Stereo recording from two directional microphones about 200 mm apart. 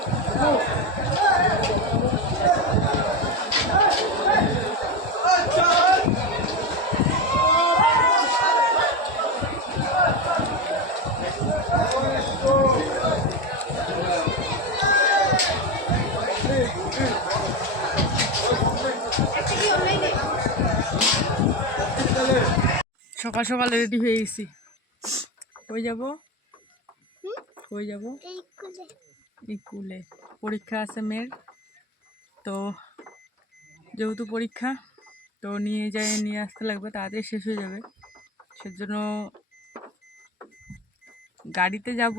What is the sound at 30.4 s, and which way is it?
Speech, 10° left (ahead or behind).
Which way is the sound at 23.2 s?
10° left (ahead or behind).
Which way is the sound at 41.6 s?
10° left (ahead or behind).